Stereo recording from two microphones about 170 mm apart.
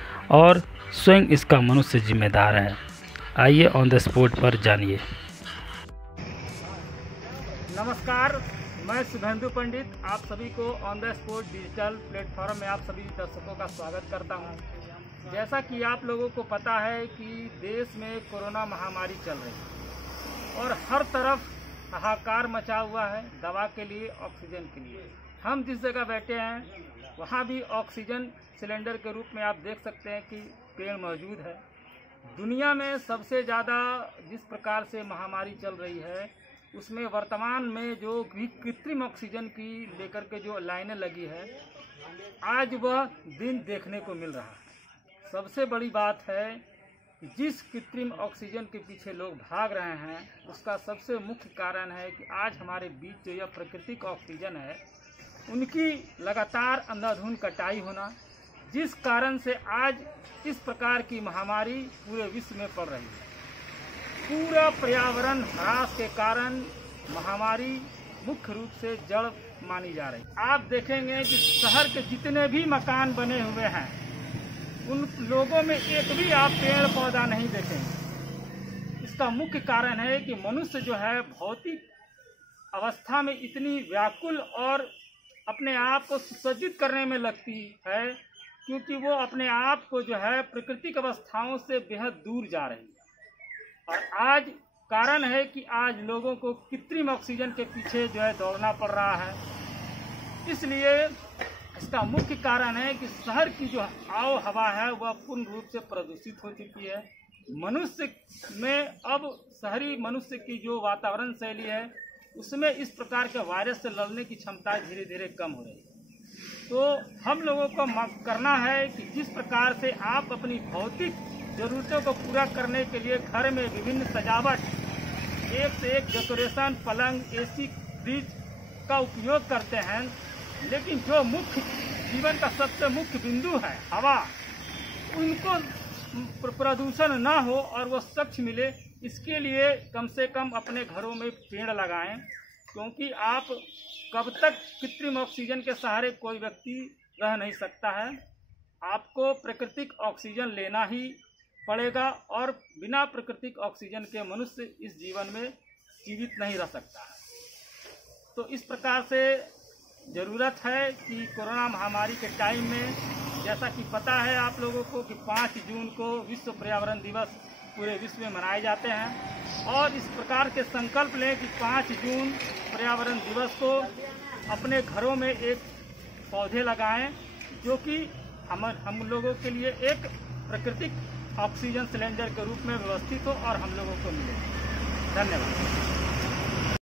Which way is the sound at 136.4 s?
10° left (ahead or behind).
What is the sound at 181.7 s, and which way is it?
Speech, 10° left (ahead or behind).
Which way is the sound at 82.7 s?
10° left (ahead or behind).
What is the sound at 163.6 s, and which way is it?
Speech, 10° left (ahead or behind).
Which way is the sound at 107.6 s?
10° left (ahead or behind).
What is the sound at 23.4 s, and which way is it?
A man's voice, centre (ahead or behind).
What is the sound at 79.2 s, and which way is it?
A man's voice, 10° left (ahead or behind).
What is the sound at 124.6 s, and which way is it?
Vehicle, 90° left.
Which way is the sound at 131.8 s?
75° left (ahead or behind).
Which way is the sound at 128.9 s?
10° left (ahead or behind).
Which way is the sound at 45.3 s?
5° left (ahead or behind).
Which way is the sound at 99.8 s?
90° left.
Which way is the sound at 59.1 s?
Centre (ahead or behind).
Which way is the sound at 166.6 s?
10° left (ahead or behind).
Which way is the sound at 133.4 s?
5° left (ahead or behind).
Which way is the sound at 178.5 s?
10° left (ahead or behind).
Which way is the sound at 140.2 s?
10° left (ahead or behind).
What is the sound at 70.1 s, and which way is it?
A man's voice, 10° left (ahead or behind).